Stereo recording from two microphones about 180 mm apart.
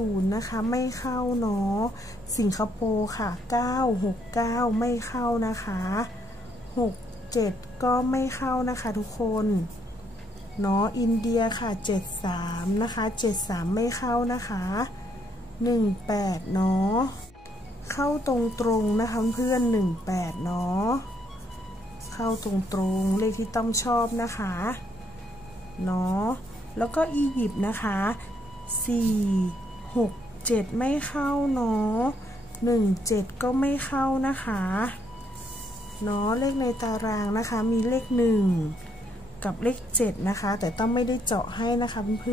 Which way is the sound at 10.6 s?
20° left (ahead or behind).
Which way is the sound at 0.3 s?
20° left (ahead or behind).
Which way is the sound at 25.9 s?
15° left (ahead or behind).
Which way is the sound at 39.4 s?
5° left (ahead or behind).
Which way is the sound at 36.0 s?
20° left (ahead or behind).